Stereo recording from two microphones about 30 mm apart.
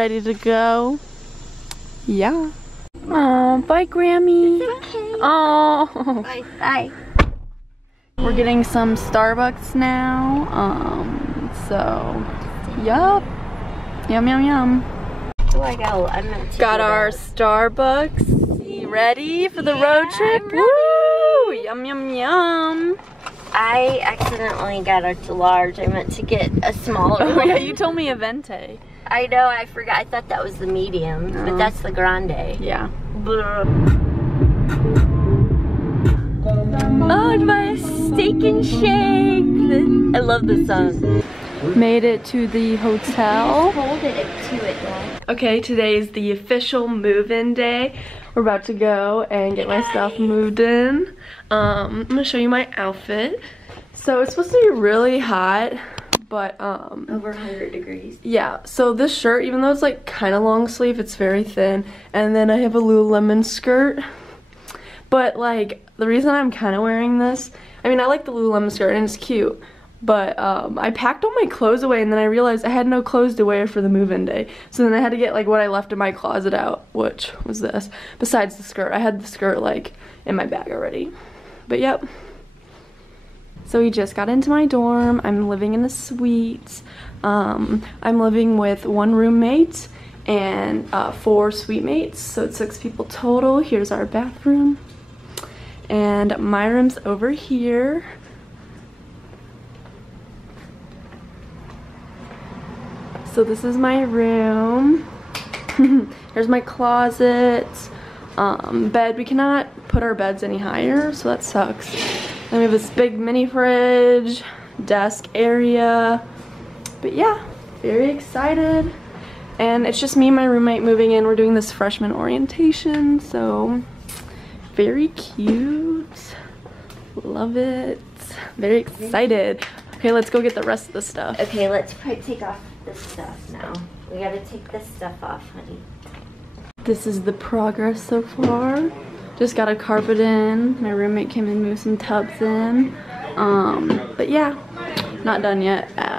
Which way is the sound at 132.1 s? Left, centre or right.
Left.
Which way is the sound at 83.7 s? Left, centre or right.
Centre.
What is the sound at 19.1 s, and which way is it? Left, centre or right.
Speech, right.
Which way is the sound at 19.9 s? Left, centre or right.
Right.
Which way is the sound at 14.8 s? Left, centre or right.
Centre.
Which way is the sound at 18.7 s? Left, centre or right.
Centre.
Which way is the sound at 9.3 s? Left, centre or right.
Centre.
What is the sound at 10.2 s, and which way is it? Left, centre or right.
Speech, centre.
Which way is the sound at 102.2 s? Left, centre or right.
Centre.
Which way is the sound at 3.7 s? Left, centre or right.
Centre.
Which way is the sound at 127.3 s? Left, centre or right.
Centre.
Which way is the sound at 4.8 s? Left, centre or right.
Centre.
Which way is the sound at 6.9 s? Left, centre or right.
Centre.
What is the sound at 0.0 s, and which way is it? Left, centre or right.
Speech, centre.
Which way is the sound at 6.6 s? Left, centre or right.
Centre.